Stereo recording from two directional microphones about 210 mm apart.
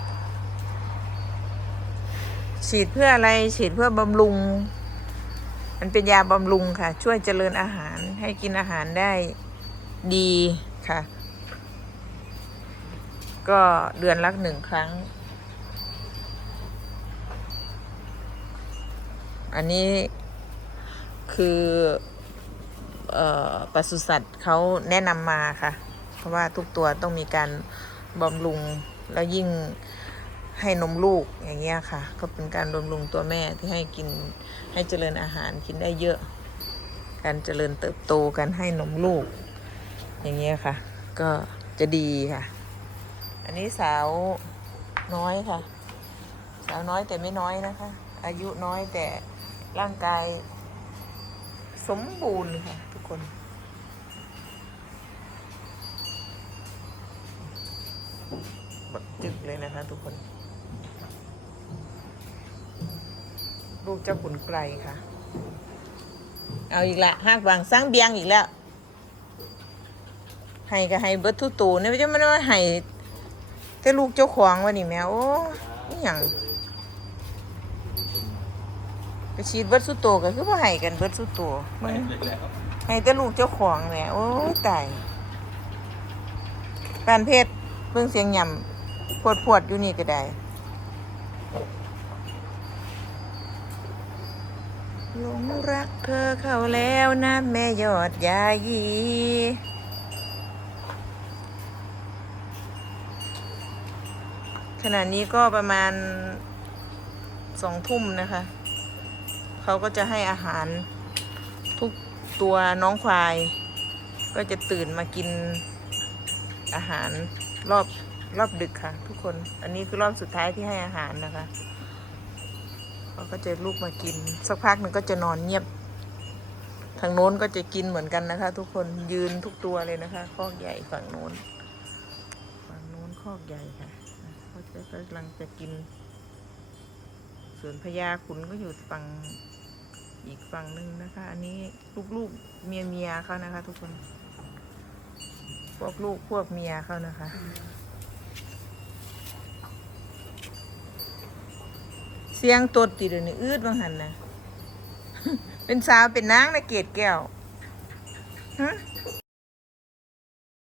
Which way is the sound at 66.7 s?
45° left (ahead or behind).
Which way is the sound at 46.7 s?
20° left (ahead or behind).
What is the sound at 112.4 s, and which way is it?
Speech, centre (ahead or behind).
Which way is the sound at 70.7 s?
20° left (ahead or behind).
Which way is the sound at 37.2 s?
20° left (ahead or behind).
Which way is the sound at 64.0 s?
5° left (ahead or behind).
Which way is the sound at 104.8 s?
10° left (ahead or behind).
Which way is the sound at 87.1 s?
10° left (ahead or behind).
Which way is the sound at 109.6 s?
Centre (ahead or behind).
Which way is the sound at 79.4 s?
20° left (ahead or behind).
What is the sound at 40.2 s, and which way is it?
Speech, centre (ahead or behind).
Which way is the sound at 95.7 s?
10° left (ahead or behind).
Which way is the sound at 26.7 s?
15° left (ahead or behind).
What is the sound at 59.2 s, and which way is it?
Speech, 10° left (ahead or behind).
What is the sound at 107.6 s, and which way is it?
Speech, centre (ahead or behind).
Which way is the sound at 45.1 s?
20° left (ahead or behind).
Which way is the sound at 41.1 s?
20° left (ahead or behind).